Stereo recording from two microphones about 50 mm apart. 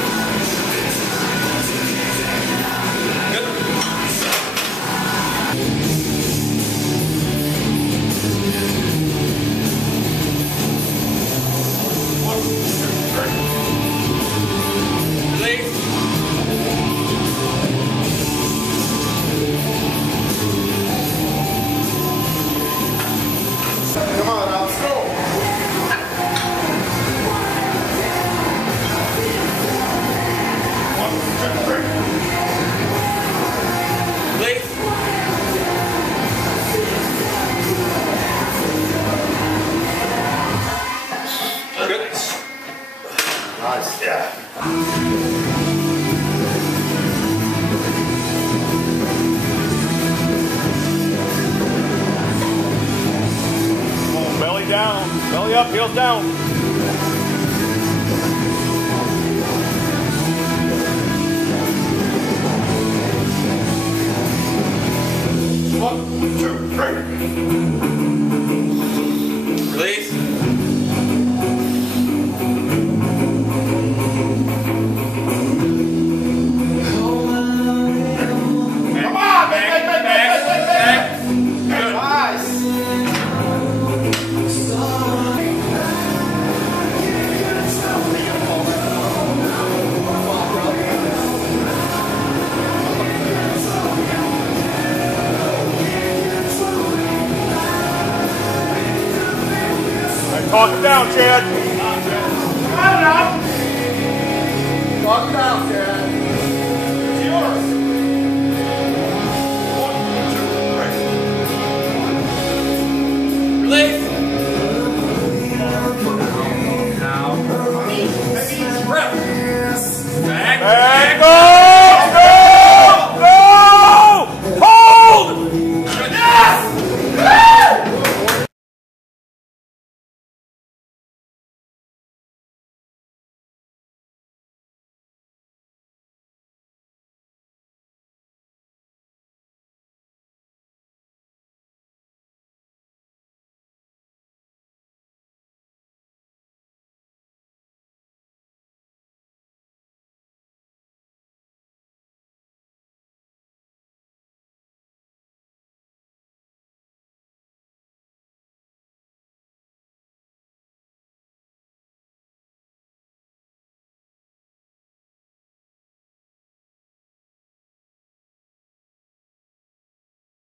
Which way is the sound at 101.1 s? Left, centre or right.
Left.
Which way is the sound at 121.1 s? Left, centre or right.
Left.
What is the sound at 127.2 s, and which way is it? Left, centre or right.
Music, centre.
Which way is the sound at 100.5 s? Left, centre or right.
Left.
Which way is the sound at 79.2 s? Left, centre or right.
Centre.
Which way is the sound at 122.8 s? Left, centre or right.
Left.